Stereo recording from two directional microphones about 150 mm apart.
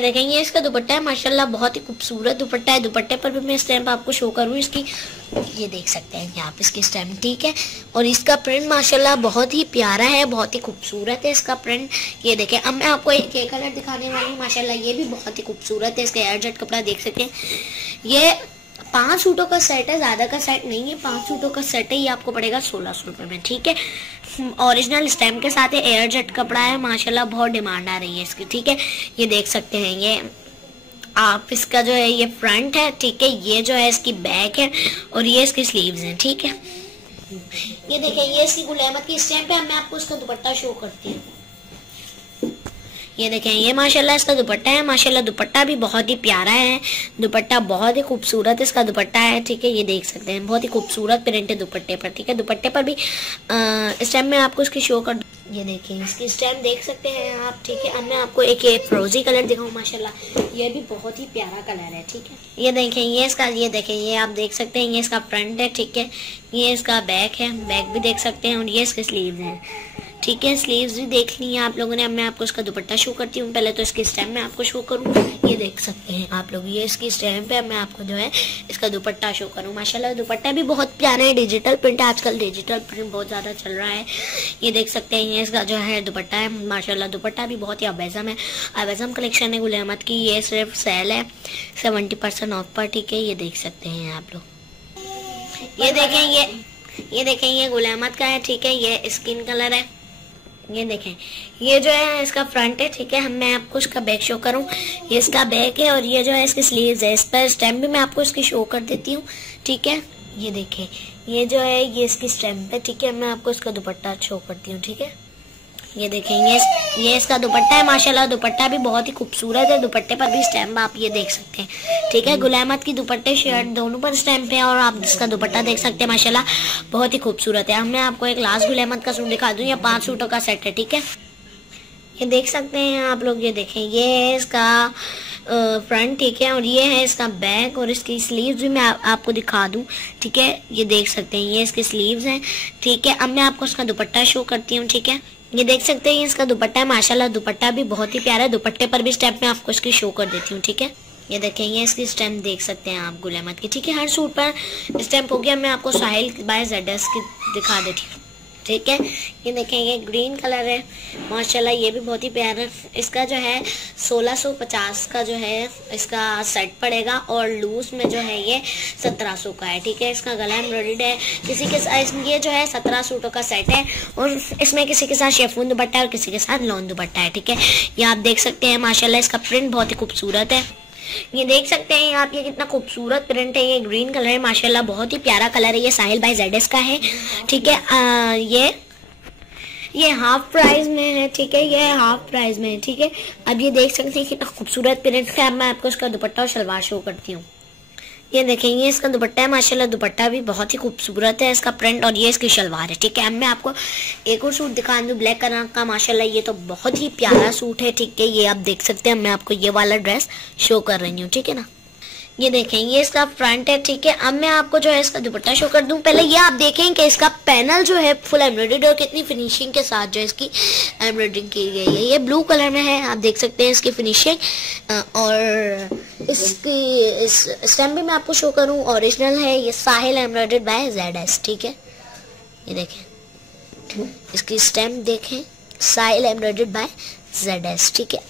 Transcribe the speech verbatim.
देखेंगे इसका दुपट्टा है माशाल्लाह बहुत ही खूबसूरत दुपट्टा है। दुपट्टे पर भी मैं स्टैम्प आपको शो करूँ इसकी, ये देख सकते हैं यहाँ पे इसकी स्टैम्प, ठीक है। और इसका प्रिंट माशाल्लाह बहुत ही प्यारा है, बहुत ही खूबसूरत है इसका प्रिंट। ये देखें, अब मैं आपको एक ये कलर दिखाने वाली हूँ माशाल्लाह, ये भी बहुत ही खूबसूरत है। इसका एयरजेट कपड़ा देख सकते हैं। ये पांच सूटों का सेट है, ज्यादा का सेट नहीं है, पांच सूटों का सेट है। ये आपको पड़ेगा सोलह सौ रुपये में, ठीक है। ओरिजिनल स्टैम्प के साथ है, एयरजेट कपड़ा है माशाल्लाह, बहुत डिमांड आ रही है इसकी, ठीक है। ये देख सकते हैं, ये आप इसका जो है ये फ्रंट है, ठीक है। ये जो है इसकी बैक है और ये इसकी स्लीव्स हैं, ठीक है। ये देखें, ये इसकी गुल अहमद की स्टैम्प है। मैं आपको इसका दुपट्टा शो करती हूँ। ये देखें, ये माशाल्लाह इसका दुपट्टा है। माशाल्लाह दुपट्टा भी बहुत ही प्यारा है, दुपट्टा बहुत ही खूबसूरत इसका दुपट्टा है, ठीक है। ये देख सकते हैं, बहुत ही खूबसूरत प्रिंट है दुपट्टे पर, ठीक है। दुपट्टे पर भी स्टैम्प में आपको इसकी शो कर, ये देखें इसकी स्टैम्प देख सकते हैं आप, ठीक है। अब मैं आपको एक ये फ्रोजी कलर दिखाऊँ माशाल्लाह, ये भी बहुत ही प्यारा कलर है, ठीक है। ये देखें, ये इसका, ये देखें, ये आप देख सकते हैं, ये इसका फ्रंट है, ठीक है। ये इसका बैक है, बैक भी देख सकते हैं, और ये इसके स्लीव्स हैं, ठीक है। स्लीव्स भी देख ली हैं आप लोगों ने। अब मैं आपको इसका दुपट्टा शो करती हूँ। पहले तो इसकी स्टैम्प में आपको शो करूँ, ये देख सकते हैं आप लोग, ये इसकी स्टैम्प है। मैं आपको जो है इसका दुपट्टा शो करूँ। माशाल्लाह दुपट्टा भी बहुत प्यारा है, डिजिटल प्रिंट है, आजकल डिजिटल प्रिंट बहुत ज़्यादा चल रहा है। ये देख सकते हैं, ये इसका जो है दुपट्टा है माशाल्लाह। दुपट्टा भी बहुत ही अबैज़म है, अबैज़म कलेक्शन है गुल अहमद की। ये सिर्फ सेल है सेवेंटी परसेंट ऑफ पर, ठीक है। ये देख सकते हैं आप लोग, ये देखें, ये ये देखें, ये गुल अहमद का है, ठीक है। ये स्किन कलर है। ये देखें, ये जो है इसका फ्रंट है, ठीक है। हम मैं आपको इसका बैक शो करूं, ये इसका बैक है, और ये जो है इसकी स्लीव्स है। इस पर स्टैम्प भी मैं आपको इसकी शो कर देती हूँ, ठीक है। ये देखें, ये जो है ये इसकी स्टैम्प है, ठीक है। मैं आपको इसका दुपट्टा शो करती हूँ, ठीक है। ये देखें, ये ये इसका दुपट्टा है माशाल्लाह। दुपट्टा भी बहुत ही खूबसूरत है, दुपट्टे पर भी स्टैम्प आप ये देख सकते हैं, ठीक है। गुल अहमद की दुपट्टे शर्ट दोनों पर स्टैम्प है, और आप इसका दुपट्टा देख सकते हैं माशाल्लाह, बहुत ही खूबसूरत है। अब मैं आपको एक लास्ट गुल अहमद का सूट दिखा दूँ, या पांच सूटों का सेट है, ठीक है। ये देख सकते हैं आप लोग, ये देखें, ये है इसका फ्रंट, ठीक है। और ये है इसका बैक, और इसकी स्लीव्स भी मैं आ, आपको दिखा दूं, ठीक है। ये देख सकते हैं, ये इसकी स्लीव्स हैं, ठीक है। अब मैं आपको इसका दुपट्टा शो करती हूँ, ठीक है। ये देख सकते हैं, इसका दुपट्टा है माशाल्लाह। दुपट्टा भी बहुत ही प्यारा है, दुपट्टे पर भी स्टैम्प में आपको इसकी शो कर देती हूँ, ठीक है। ये देखें, ये इसकी स्टैम्प देख सकते हैं आप गुल अहमद की, ठीक है। हर सूट पर स्टैम्प हो गया। मैं आपको साहिल बाय ज़ेडएस की दिखा देती हूँ, ठीक है। ये देखें, ये ग्रीन कलर है माशाल्लाह, ये भी बहुत ही प्यारा है। इसका जो है सोलह सौ पचास का जो है इसका सेट पड़ेगा, और लूज में जो है ये सत्रह सौ का है, ठीक है। इसका गला एम्ब्रॉयडर्ड है, किसी के साथ ये जो है सत्रह सूटों का सेट है, और इसमें किसी के साथ शेफून दुपट्टा है और किसी के साथ लॉन दुपट्टा है, ठीक है। ये आप देख सकते हैं माशाल्लाह, इसका प्रिंट बहुत ही खूबसूरत है। ये देख सकते हैं आप, ये कितना खूबसूरत प्रिंट है। ये ग्रीन कलर है माशाल्लाह, बहुत ही प्यारा कलर है। ये साहिल बाय ज़ेडएस का है, ठीक है। आ, ये ये हाफ प्राइस में है, ठीक है। ये हाफ प्राइस में है, ठीक है। अब ये देख सकते हैं कितना खूबसूरत प्रिंट है। अब मैं आपको इसका दुपट्टा और शलवार शो करती हूँ। ये देखेंगे, इसका दुपट्टा है माशाल्लाह। दुपट्टा भी बहुत ही खूबसूरत है, इसका प्रिंट, और ये इसकी शलवार है, ठीक है। अब मैं आपको एक और सूट दिखा दूँ ब्लैक कलर का माशाल्लाह। ये तो बहुत ही प्यारा सूट है, ठीक है। ये आप देख सकते हैं, मैं आपको ये वाला ड्रेस शो कर रही हूँ, ठीक है ना। ये देखें, ये इसका फ्रंट है, ठीक है। अब मैं आपको जो है इसका दुपट्टा शो कर दूं। पहले ये आप देखें कि इसका पैनल जो है फुल एम्ब्रॉयडर्ड और कितनी फिनिशिंग के साथ जो है इसकी एम्ब्रॉयडरिंग की गई है। ये ब्लू कलर में है, आप देख सकते हैं इसकी फिनिशिंग, और इसकी इस स्टैम्प भी मैं आपको शो करूं, ओरिजिनल है। ये साहिल एम्ब्रॉयडर्ड बाय ज़ेडएस, ठीक है। ये देखें, इसकी स्टैम्प देखें, साहिल एम्ब्रॉयडर्ड बाय ज़ेडएस, ठीक है।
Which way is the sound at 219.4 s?
5° left (ahead or behind).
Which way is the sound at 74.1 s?
10° right (ahead or behind).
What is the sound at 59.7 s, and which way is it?
Speech, 25° left (ahead or behind).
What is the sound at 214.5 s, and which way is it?
A woman's voice, centre (ahead or behind).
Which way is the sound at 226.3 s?
30° right (ahead or behind).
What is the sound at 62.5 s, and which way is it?
A woman's voice, centre (ahead or behind).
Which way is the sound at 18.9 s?
15° left (ahead or behind).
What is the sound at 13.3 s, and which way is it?
Speech, 15° left (ahead or behind).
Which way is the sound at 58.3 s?
10° left (ahead or behind).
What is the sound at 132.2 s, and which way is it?
A woman's voice, 5° left (ahead or behind).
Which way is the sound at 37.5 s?
5° left (ahead or behind).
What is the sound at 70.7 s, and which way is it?
A woman's voice, 5° right (ahead or behind).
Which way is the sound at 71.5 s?
Centre (ahead or behind).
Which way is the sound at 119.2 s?
10° left (ahead or behind).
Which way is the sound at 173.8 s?
15° right (ahead or behind).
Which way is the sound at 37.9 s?
20° left (ahead or behind).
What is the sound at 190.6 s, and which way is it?
Speech, 20° left (ahead or behind).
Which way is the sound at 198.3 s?
10° left (ahead or behind).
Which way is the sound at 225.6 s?
15° right (ahead or behind).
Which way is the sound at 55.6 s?
30° left (ahead or behind).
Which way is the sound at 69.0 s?
10° right (ahead or behind).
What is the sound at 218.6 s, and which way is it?
A woman's voice, 20° left (ahead or behind).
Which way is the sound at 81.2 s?
20° left (ahead or behind).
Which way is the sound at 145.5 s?
5° left (ahead or behind).